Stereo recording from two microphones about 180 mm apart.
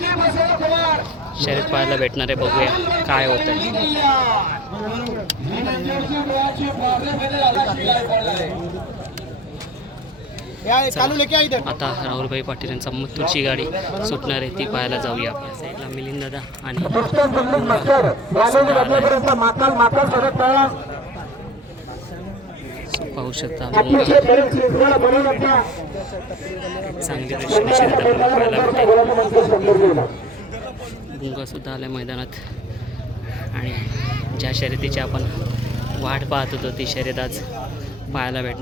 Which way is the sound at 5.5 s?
60° right (ahead or behind).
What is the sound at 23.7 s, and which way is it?
A man's voice, 30° left (ahead or behind).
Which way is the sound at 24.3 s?
50° left (ahead or behind).